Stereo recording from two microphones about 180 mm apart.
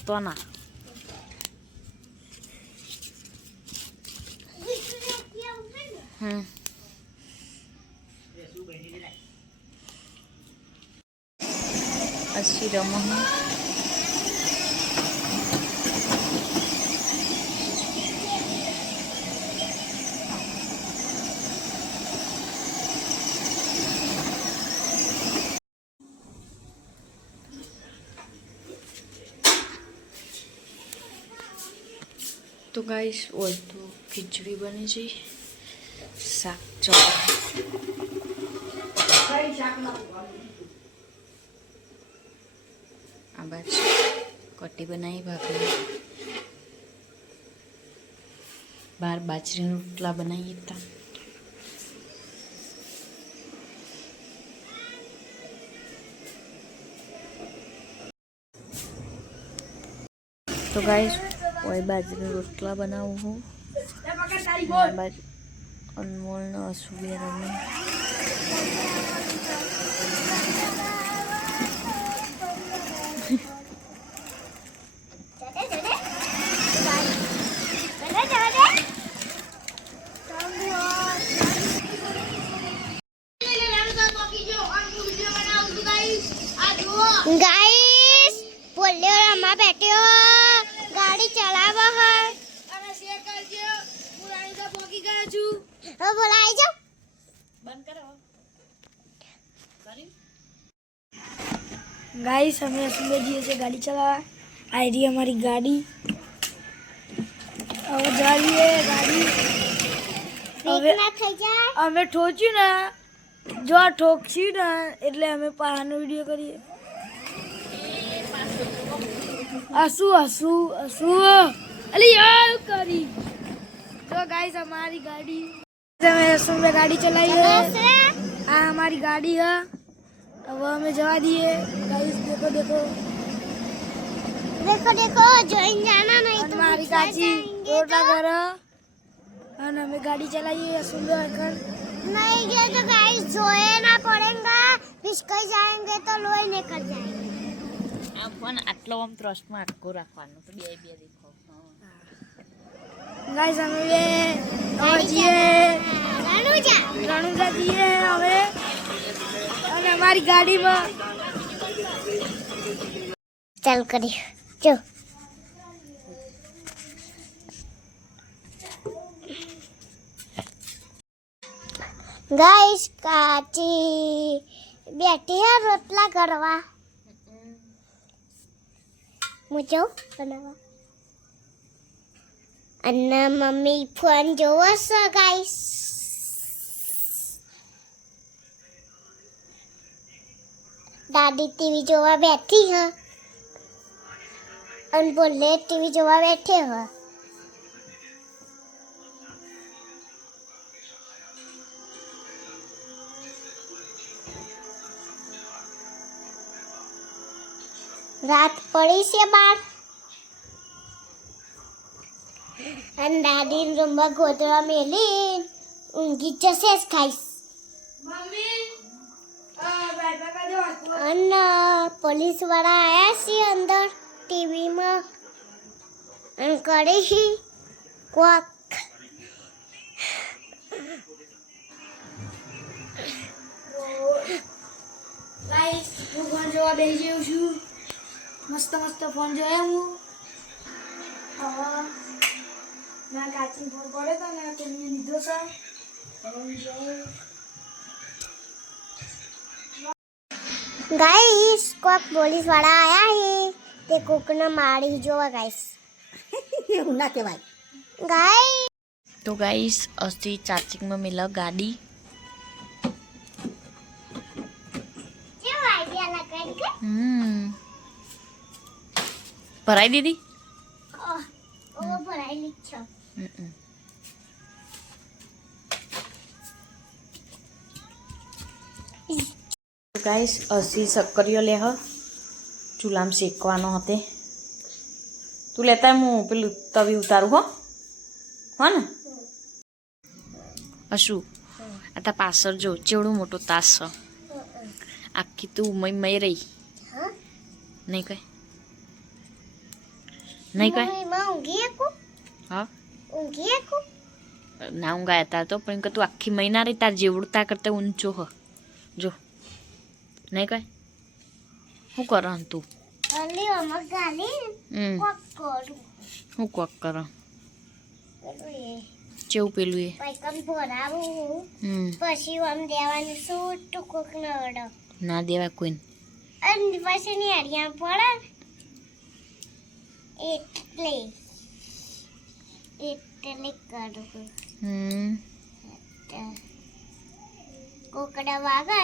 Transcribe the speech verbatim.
ตัวน่ะHmm. Así vamos. तो guys वो तो खिचड़ी बनी जी શાક ચોળા આ બાજુ કટી બનાવી ભાખરી બાર બાજરીના રોટલા બનાવી હતા તો ગાઈસ ઓય બાજરીના રોટલા બનાવું હું બાજુ अनमोल ने असुबे रमे गाइस बोले रमा बैठे हो गाड़ी चलावा है अरे शेयर कर दियो पुरानी का पहुंची गया छु अब बोलाई जाओ बंद करो गाइस हमें सुबह जी से गाड़ी चला आई रही हमारी गाड़ी और जा रही है गाड़ी देखना થઈ જાય અમે ठोची ना जो आ ठोकसी ना એટલે અમે પાહાનો વિડિયો કરીએ आसू आसू आसू अरे यार करी तो गाइस हमारी गाड़ी में गाड़ी चलाई है आ हमारी गाड़ी है अब हमें जवा दिए गाइस देखो देखो देखो देखो जोइन जाना नहीं तो हमारी काची रोटा घर और हमें गाड़ी चलाई है सुंदर कर नहीं गए तो गाइस जोए ना पड़ेगा फिसकाई जाएंगे तो लोई निकल जाएंगे अब फोन आटलो हम ट्रस्ट में आटको રાખવાનો તો બે બે દેખો गाइस हमें ये और ये राणूजा राणूजा दिए हमें और हमारी गाड़ी में चल करी चल ગાઈસ કાચી બેઠી હે રોટલા કરવા. હું જાઉં બનાવવા અને મમ્મી ફોન જોવો છો ગાઈસ. દાદી ટીવી જોવા બેઠી હ અને બોલે ટીવી જોવા બેઠે હ. રાત પડી છે બાર અને દાદી રૂમમાં ગોદડા મેલી ઊંઘી જશે જ ખાઈશ. અને પોલીસ વાળા આવ્યા છે અંદર ટીવીમાં અને કરી કોક ગાઈસ હું ફોન જોવા બેસી જાઉં છું. મસ્ત મસ્ત ફોન જોયા હું. હા મેં કાચી ફોન પડે તો ને તેની લીધો છે. ગાઈસ કોક પોલીસ વાળા આયા હે તે કોકને મારી જોવા ગાઈસ. એવું ના કહેવાય ગાઈસ. તો ગાઈસ અસ્તી ચાર્જિંગમાં મેલા ગાડી કેવો આઈડિયા લગાઈ કે હમ ભરાઈ દીધી. ઓ ઓ ભરાઈ લીધો. હમ ગાઈસ અસી શક્કરીઓ લે હ ચૂલામાં શેકવાનો હતે. તું લેતા હું પેલું તવી ઉતારું હો હો ને અશું. આ તા પાછળ જો ચેવડું મોટો તાસ છે. આખી તું મય મય રહી નહીં કઈ નહીં કઈ હા ના ઊંઘાયા તાર તો પણ તું આખી મહિના રહી તાર જેવડું તાર કરતા ઊંચો હ જો નહીં કઈ શું કર તું શું કોક કર કેવું પેલું એ ના દેવાય કોઈને એટલે એટલે કરું હમ કોકડા વાગા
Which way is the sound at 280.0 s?
20° right (ahead or behind).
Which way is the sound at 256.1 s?
10° left (ahead or behind).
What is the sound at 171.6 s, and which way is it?
A child's voice, 20° right (ahead or behind).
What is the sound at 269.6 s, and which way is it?
A woman's voice, centre (ahead or behind).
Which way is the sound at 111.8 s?
Centre (ahead or behind).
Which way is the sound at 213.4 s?
30° right (ahead or behind).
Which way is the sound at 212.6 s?
45° right (ahead or behind).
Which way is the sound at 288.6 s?
15° right (ahead or behind).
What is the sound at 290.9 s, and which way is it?
A woman's voice, 10° right (ahead or behind).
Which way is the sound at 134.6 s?
15° right (ahead or behind).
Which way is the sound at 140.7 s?
15° left (ahead or behind).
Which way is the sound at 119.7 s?
5° right (ahead or behind).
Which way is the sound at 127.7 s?
40° right (ahead or behind).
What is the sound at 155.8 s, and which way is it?
A child's voice, 30° right (ahead or behind).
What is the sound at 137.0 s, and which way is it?
A child's voice, 45° left (ahead or behind).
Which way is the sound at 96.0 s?
20° left (ahead or behind).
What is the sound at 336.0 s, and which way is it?
A child's voice, 15° left (ahead or behind).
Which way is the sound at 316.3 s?
Centre (ahead or behind).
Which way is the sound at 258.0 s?
15° right (ahead or behind).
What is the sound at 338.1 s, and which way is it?
Child singing, 15° left (ahead or behind).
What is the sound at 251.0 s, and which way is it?
Child singing, 10° right (ahead or behind).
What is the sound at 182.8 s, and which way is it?
Speech, 60° right (ahead or behind).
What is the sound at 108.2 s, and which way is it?
Speech, 10° right (ahead or behind).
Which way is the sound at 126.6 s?
20° left (ahead or behind).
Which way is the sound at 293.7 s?
5° right (ahead or behind).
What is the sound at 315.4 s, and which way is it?
A child's voice, 15° left (ahead or behind).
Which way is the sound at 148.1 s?
30° left (ahead or behind).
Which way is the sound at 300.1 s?
5° right (ahead or behind).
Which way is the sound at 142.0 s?
15° right (ahead or behind).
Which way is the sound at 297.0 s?
35° right (ahead or behind).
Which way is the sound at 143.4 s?
5° right (ahead or behind).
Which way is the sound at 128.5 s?
20° right (ahead or behind).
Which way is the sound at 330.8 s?
10° left (ahead or behind).